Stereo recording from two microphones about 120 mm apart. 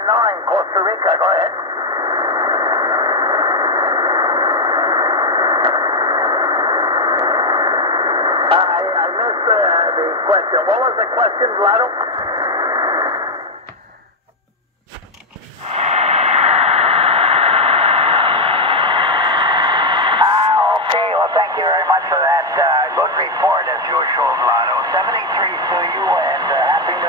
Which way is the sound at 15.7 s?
65° right (ahead or behind).